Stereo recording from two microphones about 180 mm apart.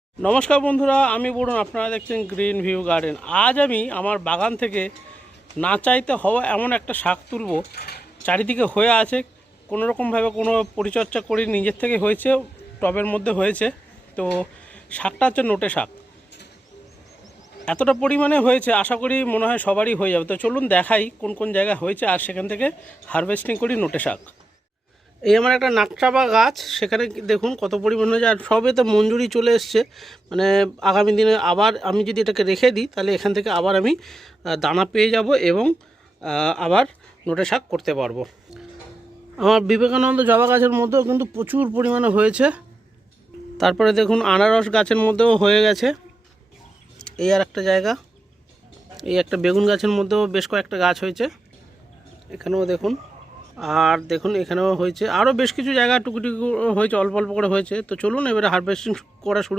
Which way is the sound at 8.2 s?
10° left (ahead or behind).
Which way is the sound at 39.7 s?
5° right (ahead or behind).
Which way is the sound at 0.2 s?
5° left (ahead or behind).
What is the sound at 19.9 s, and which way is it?
Speech, 10° left (ahead or behind).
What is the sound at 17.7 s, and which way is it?
Speech, 5° left (ahead or behind).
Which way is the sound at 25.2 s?
Centre (ahead or behind).